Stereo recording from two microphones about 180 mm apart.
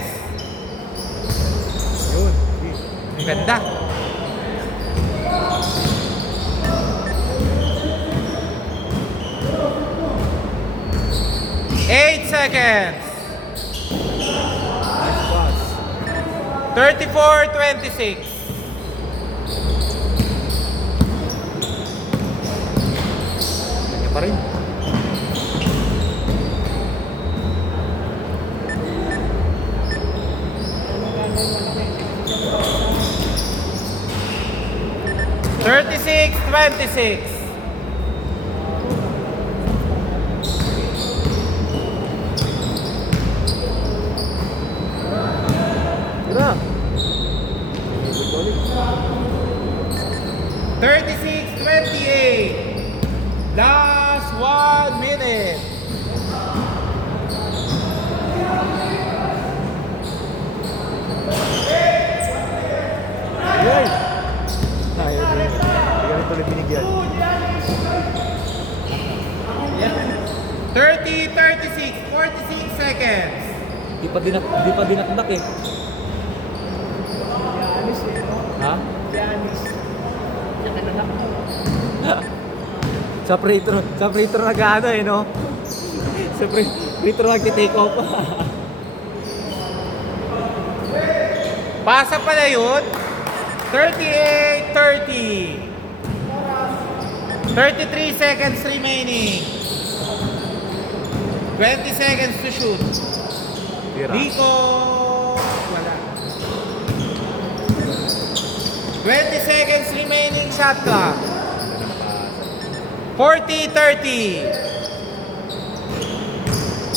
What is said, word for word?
Yun. Ang ganda. Eight seconds. Nice pass. thirty-four twenty-six. Kanya pa rin. thirty-six twenty-six. thirty-six twenty-eight. Last one minute. Yay! Tayo din. Hindi kami tuloy binigyan. thirty thirty-six. forty-six seconds. Di pa dinak di pa dinakdak eh. Yanis eh. Ha? Yanis. Sa free throw, sa free throw nag-ano eh, no? Sa free, free throw nag-take off. Pasa pala yun. thirty-eight thirty. thirty-three seconds remaining. twenty seconds to shoot. Nico, wala. twenty seconds remaining shot clock. forty thirty.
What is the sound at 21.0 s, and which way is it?
Basketball bounce, 25° left (ahead or behind).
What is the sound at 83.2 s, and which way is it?
Speech, 25° right (ahead or behind).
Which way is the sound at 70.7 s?
70° right (ahead or behind).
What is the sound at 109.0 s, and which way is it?
Speech, 45° right (ahead or behind).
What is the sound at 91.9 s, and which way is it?
A man's voice, 5° right (ahead or behind).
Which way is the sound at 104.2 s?
65° right (ahead or behind).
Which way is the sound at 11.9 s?
Centre (ahead or behind).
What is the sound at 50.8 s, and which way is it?
Basketball bounce, 70° right (ahead or behind).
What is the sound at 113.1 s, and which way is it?
A man's voice, centre (ahead or behind).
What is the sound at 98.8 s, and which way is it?
A man's voice, 40° right (ahead or behind).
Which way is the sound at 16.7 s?
Centre (ahead or behind).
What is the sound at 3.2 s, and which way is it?
A man's voice, 5° left (ahead or behind).